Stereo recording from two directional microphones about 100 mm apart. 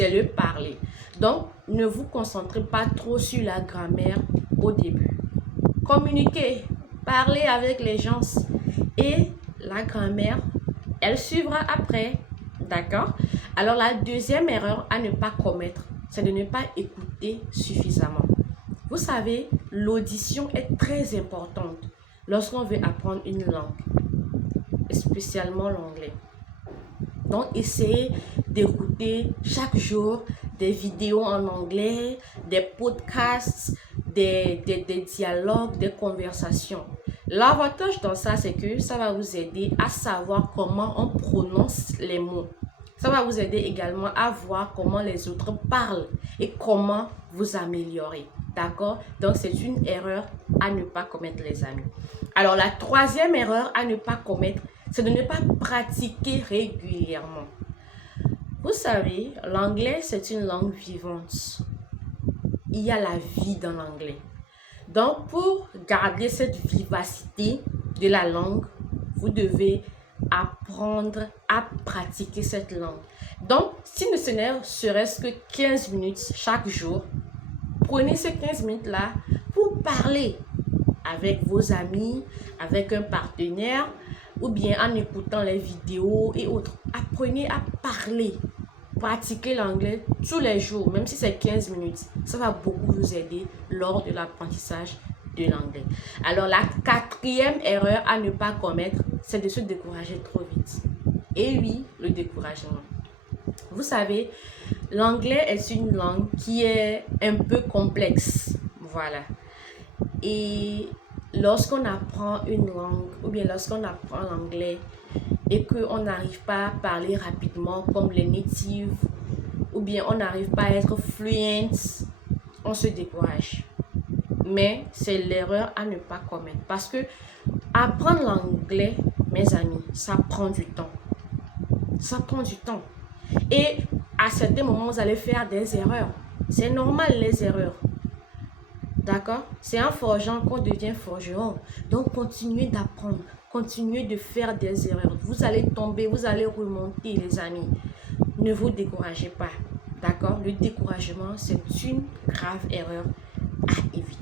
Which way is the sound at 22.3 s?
15° left (ahead or behind).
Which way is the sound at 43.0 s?
15° left (ahead or behind).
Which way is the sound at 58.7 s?
15° left (ahead or behind).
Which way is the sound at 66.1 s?
15° left (ahead or behind).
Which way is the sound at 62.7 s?
15° left (ahead or behind).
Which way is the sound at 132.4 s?
15° left (ahead or behind).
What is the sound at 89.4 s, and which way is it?
A woman's voice, 10° left (ahead or behind).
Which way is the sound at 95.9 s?
10° left (ahead or behind).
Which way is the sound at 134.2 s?
15° left (ahead or behind).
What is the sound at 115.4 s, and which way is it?
A woman's voice, 15° left (ahead or behind).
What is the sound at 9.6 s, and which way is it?
Speech, 15° left (ahead or behind).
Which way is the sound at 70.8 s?
15° left (ahead or behind).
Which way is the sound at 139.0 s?
10° left (ahead or behind).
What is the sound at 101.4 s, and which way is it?
A woman's voice, 20° left (ahead or behind).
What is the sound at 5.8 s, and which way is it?
Speech, 15° left (ahead or behind).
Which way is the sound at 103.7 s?
20° left (ahead or behind).